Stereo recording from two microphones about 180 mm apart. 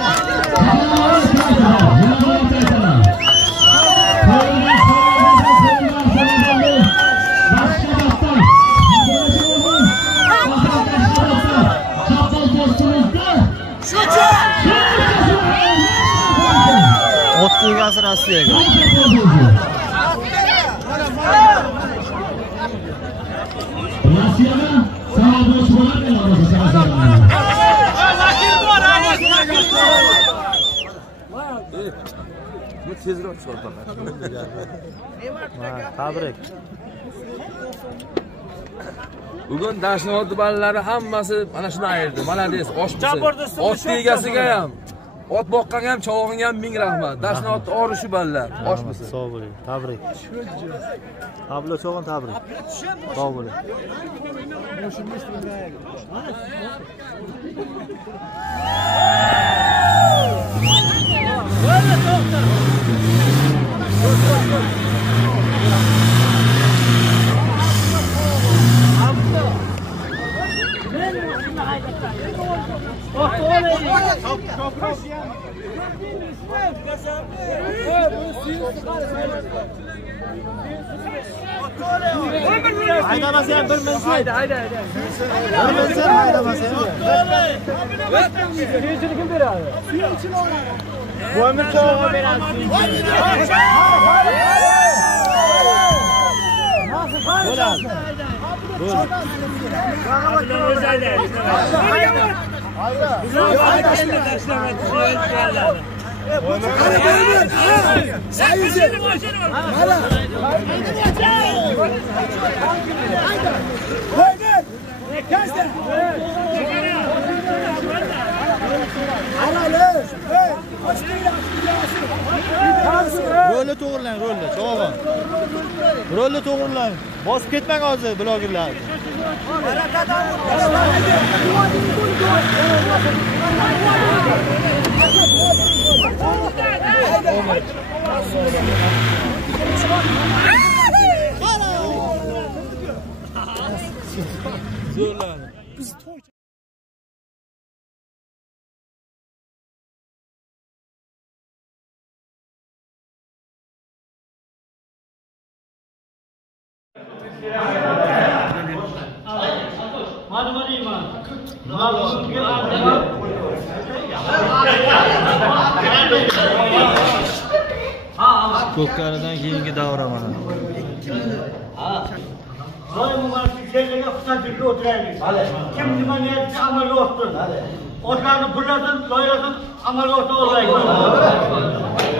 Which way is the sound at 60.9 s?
15° right (ahead or behind).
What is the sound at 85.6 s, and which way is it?
Speech, 20° left (ahead or behind).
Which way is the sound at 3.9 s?
5° left (ahead or behind).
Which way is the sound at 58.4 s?
20° left (ahead or behind).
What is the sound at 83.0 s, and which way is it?
Speech, 20° left (ahead or behind).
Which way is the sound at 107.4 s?
70° left (ahead or behind).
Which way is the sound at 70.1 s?
70° right (ahead or behind).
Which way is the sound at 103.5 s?
35° left (ahead or behind).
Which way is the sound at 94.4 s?
40° right (ahead or behind).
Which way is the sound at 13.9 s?
Centre (ahead or behind).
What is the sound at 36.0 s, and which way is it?
Speech, 15° left (ahead or behind).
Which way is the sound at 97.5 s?
5° left (ahead or behind).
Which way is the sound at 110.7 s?
45° left (ahead or behind).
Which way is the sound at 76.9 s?
35° left (ahead or behind).